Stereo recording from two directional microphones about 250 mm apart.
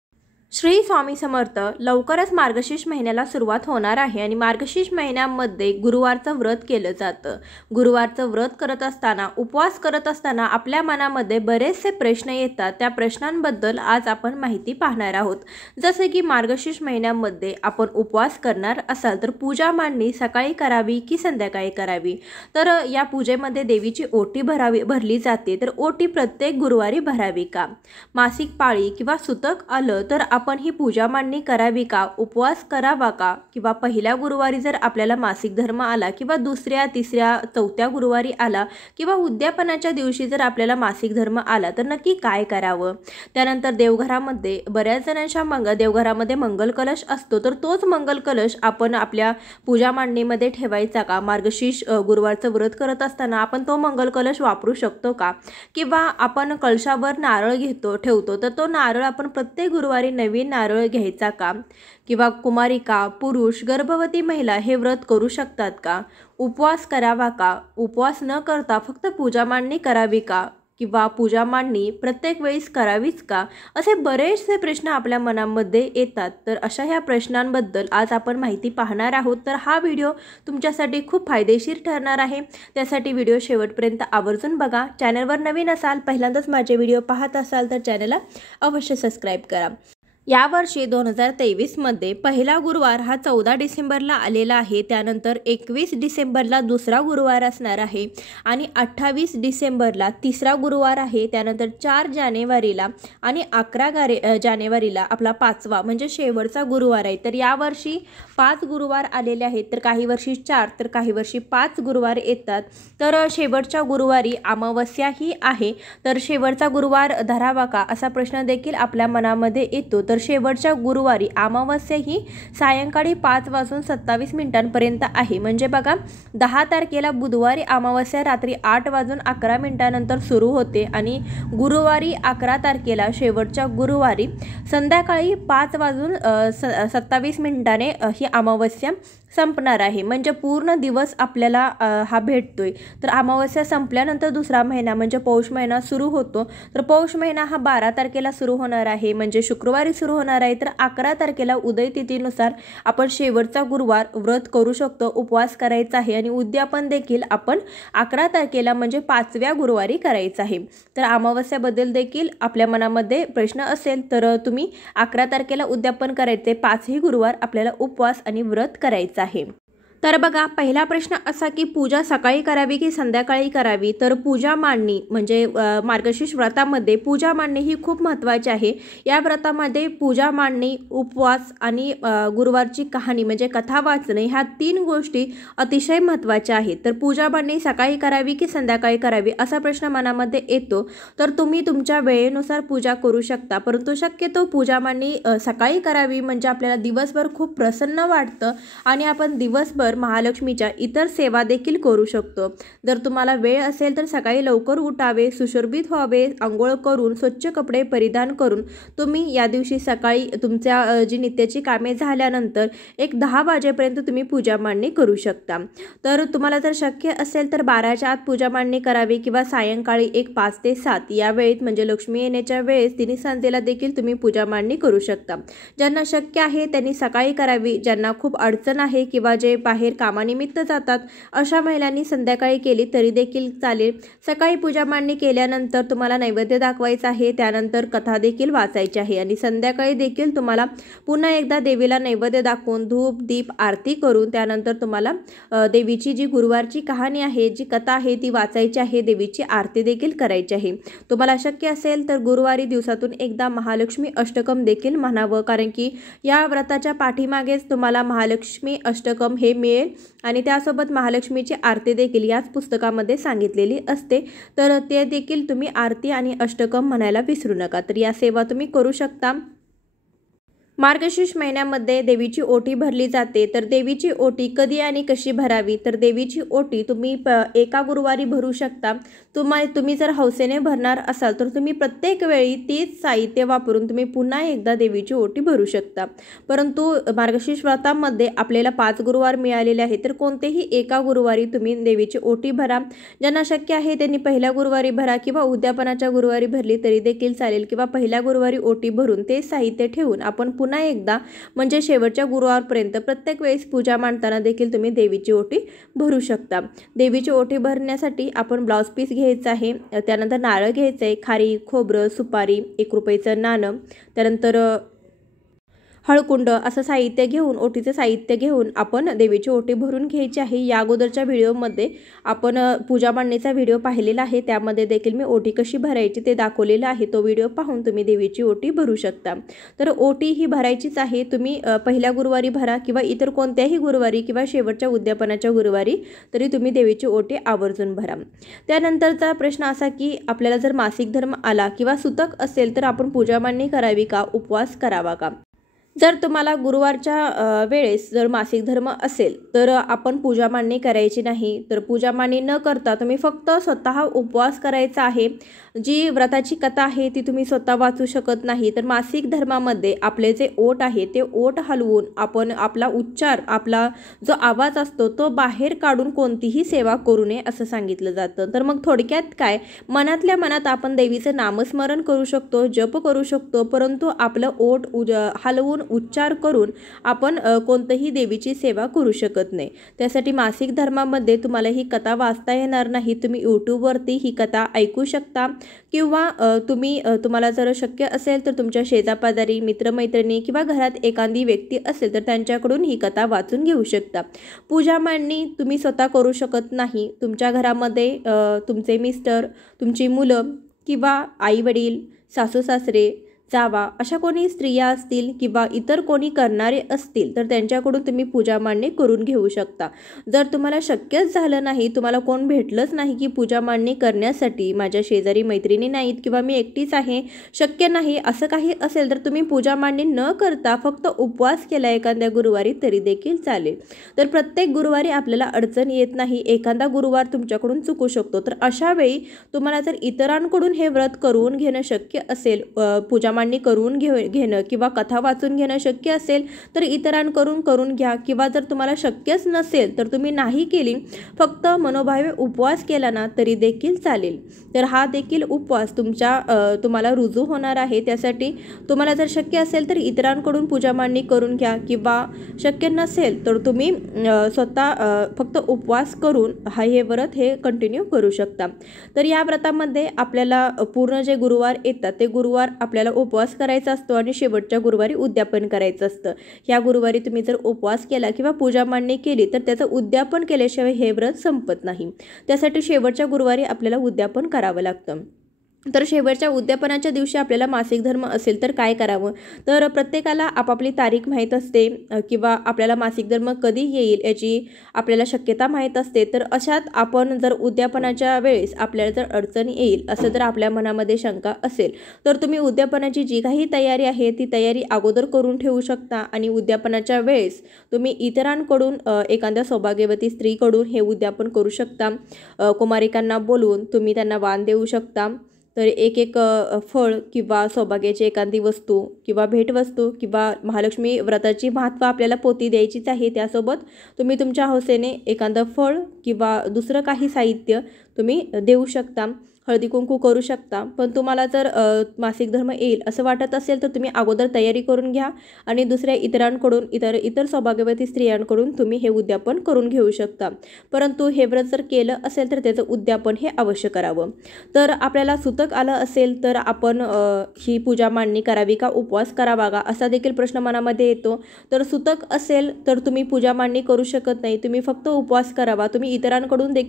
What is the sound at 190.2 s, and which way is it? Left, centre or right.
A woman's voice, centre.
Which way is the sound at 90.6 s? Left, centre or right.
Centre.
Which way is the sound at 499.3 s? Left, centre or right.
Centre.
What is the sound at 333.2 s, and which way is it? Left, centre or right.
Speech, centre.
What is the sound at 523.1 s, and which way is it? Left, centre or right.
A woman's voice, centre.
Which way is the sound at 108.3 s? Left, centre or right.
Right.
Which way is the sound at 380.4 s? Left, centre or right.
Centre.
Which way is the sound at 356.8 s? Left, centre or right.
Centre.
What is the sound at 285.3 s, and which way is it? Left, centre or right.
A woman's voice, centre.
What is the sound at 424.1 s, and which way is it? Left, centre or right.
A woman's voice, centre.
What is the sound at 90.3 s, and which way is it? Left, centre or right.
A woman's voice, centre.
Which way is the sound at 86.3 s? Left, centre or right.
Centre.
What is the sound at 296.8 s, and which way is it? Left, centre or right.
A woman's voice, right.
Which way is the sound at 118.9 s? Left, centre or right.
Centre.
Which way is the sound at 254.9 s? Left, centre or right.
Centre.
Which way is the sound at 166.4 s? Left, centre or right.
Centre.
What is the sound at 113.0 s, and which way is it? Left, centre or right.
A woman's voice, centre.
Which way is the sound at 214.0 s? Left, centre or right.
Centre.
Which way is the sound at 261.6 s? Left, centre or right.
Centre.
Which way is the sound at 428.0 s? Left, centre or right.
Centre.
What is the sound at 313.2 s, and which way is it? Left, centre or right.
A woman's voice, centre.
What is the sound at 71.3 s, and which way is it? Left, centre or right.
Speech, centre.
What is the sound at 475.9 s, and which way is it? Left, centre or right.
A woman's voice, centre.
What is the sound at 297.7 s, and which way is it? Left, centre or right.
A woman's voice, centre.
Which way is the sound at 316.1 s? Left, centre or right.
Centre.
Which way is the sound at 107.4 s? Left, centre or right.
Centre.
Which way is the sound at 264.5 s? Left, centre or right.
Centre.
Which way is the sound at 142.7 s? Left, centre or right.
Centre.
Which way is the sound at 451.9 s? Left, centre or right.
Centre.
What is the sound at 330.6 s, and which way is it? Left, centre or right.
Speech, right.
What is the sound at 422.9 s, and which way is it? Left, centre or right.
A woman's voice, right.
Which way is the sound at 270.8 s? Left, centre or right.
Centre.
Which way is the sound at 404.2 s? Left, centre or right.
Centre.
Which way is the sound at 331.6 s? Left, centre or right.
Centre.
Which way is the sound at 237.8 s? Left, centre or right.
Centre.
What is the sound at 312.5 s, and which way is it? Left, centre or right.
Speech, right.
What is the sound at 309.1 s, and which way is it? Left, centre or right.
A woman's voice, centre.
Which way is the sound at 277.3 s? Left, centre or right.
Centre.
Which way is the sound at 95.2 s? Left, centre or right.
Right.